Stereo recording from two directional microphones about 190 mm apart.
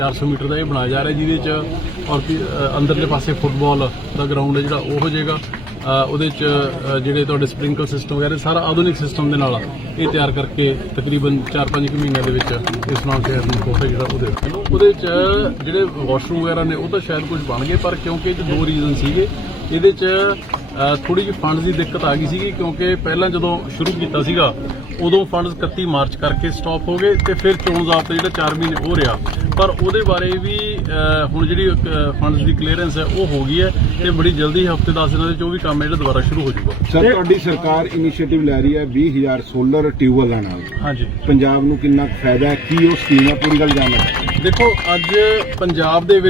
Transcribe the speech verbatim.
चार सौ मीटर का ये बनाया जा रहा है जिहदे और अंदरले पासे फुटबॉल का ग्राउंड है जिहड़ा ओह हो जाएगा। ਉਹਦੇ ਚ ਜਿਹੜੇ ਤੁਹਾਡੇ ਸਪ੍ਰਿੰਕਲ ਸਿਸਟਮ ਵਗੈਰਾ ਸਾਰਾ ਆਧੁਨਿਕ ਸਿਸਟਮ ਦੇ ਨਾਲ ਇਹ ਤਿਆਰ ਕਰਕੇ ਤਕਰੀਬਨ ਚਾਰ ਪੰਜ ਕੁ ਮਹੀਨਿਆਂ ਦੇ ਵਿੱਚ ਇਸ ਨਾਲ ਸ਼ਹਿਰ ਨੂੰ ਕੋਠਾ ਜਿਹੜਾ ਉਹਦੇ ਉਹਦੇ ਚ ਜਿਹੜੇ ਵਾਸ਼ਰੂਮ ਵਗੈਰਾ ਨੇ ਉਹ ਤਾਂ ਸ਼ਾਇਦ ਕੁਝ ਬਣ ਗਏ, ਪਰ ਕਿਉਂਕਿ ਇਹ 'ਚ ਦੋ ਰੀਜ਼ਨ ਸੀਗੇ। ਇਹਦੇ ਚ ਥੋੜੀ ਜਿਹੀ ਫੰਡਸ ਦੀ ਦਿੱਕਤ ਆ ਗਈ ਸੀਗੀ, ਕਿਉਂਕਿ ਪਹਿਲਾਂ ਜਦੋਂ ਸ਼ੁਰੂ ਕੀਤਾ ਸੀਗਾ ਉਦੋਂ ਫੰਡਸ ਇਕੱਤੀ ਮਾਰਚ ਕਰਕੇ ਸਟਾਪ ਹੋ ਗਏ ਤੇ ਫਿਰ ਚੋਣ ਜ਼ਾਬਤਾ ਜਿਹੜਾ ਚਾਰ ਮਹੀਨੇ ਹੋ ਰਿਹਾ, ਪਰ ਉਹਦੇ ਬਾਰੇ ਵੀ ਹੁਣ ਜਿਹੜੀ ਫੰਡਸ ਦੀ ਕਲੀਅਰੈਂਸ ਹੈ ਉਹ ਹੋ ਗਈ ਹੈ ਤੇ ਬੜੀ ਜਲਦੀ ਹਫ਼ਤੇ ਦਸ ਦਿਨਾਂ ਦੇ ਵਿੱਚ ਉਹ ਵੀ ਕੰਮ ਜਿਹੜਾ ਦੁਬਾਰਾ ਸ਼ੁਰੂ ਹੋ ਜਾਊਗਾ। ਸਰ ਤੁਹਾਡੀ ਸਰਕਾਰ ਇਨੀਸ਼ੀਏਟਿਵ ਲੈ ਰਹੀ ਹੈ ਵੀਹ ਹਜ਼ਾਰ ਸੋਲਰ ਟਿਊਬਵੈੱਲਾਂ ਨਾਲ, ਹਾਂਜੀ ਪੰਜਾਬ ਨੂੰ ਕਿੰਨਾ ਫਾਇਦਾ ਹੈ, ਕੀ ਉਹ ਸਕੀਮ ਹੈ, ਪੂਰੀ ਗੱਲ ਜਾਣਨਾ। ਦੇਖੋ ਅੱਜ ਪੰਜਾਬ ਦੇ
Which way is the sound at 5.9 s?
25° left (ahead or behind).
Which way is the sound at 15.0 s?
20° left (ahead or behind).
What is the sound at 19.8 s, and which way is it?
Speech, 25° left (ahead or behind).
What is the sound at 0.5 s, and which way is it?
Speech, 20° left (ahead or behind).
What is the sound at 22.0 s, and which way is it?
Speech, 20° left (ahead or behind).